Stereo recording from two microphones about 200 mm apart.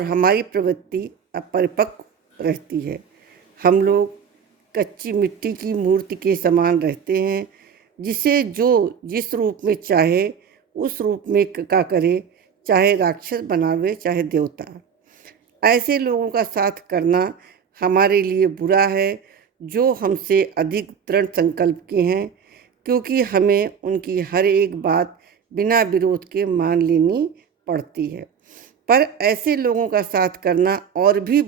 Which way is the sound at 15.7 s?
50° right (ahead or behind).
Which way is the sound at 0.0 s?
45° right (ahead or behind).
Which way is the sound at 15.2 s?
45° right (ahead or behind).